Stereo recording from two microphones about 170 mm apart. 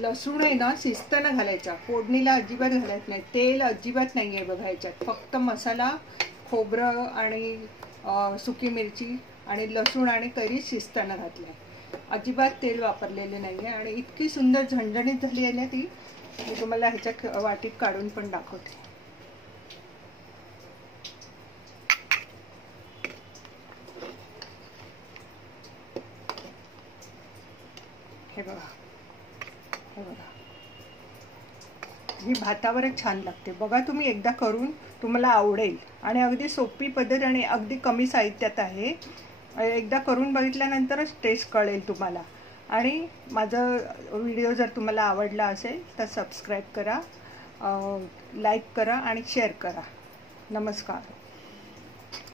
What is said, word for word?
लसूण आहे ना शिस्तानं घालायचा, फोडणीला अजिबात घालायचं नाही, तेल अजिबात नाही आहे बघा ह्याच्यात, फक्त मसाला, खोबरं आणि सुकी मिरची आणि लसूण आणि कैरी शिस्तानं घातलं आहे, अजिबात तेल वापरलेले नाही आहे. आणि इतकी सुंदर झणझणीत झाली आहे ना ती, मी तुम्हाला ह्याच्या वाटीत काढून पण दाखवते. हे बघा, हे बघा, ही भातावरच छान लागते. बघा तुम्ही एकदा करून, तुम्हाला आवडेल. आणि अगदी सोपी पद्धत आणि अगदी कमी साहित्यात आहे. एकदा करून बघितल्यानंतरच टेस्ट कळेल तुम्हाला. आणि माझा व्हिडिओ जर तुम्हाला आवडला असेल तर सबस्क्राईब करा, लाईक करा आणि शेअर करा. नमस्कार.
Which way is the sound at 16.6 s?
20° left (ahead or behind).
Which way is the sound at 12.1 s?
30° left (ahead or behind).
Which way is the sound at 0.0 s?
25° left (ahead or behind).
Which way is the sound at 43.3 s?
15° left (ahead or behind).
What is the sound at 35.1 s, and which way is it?
A woman's voice, 15° left (ahead or behind).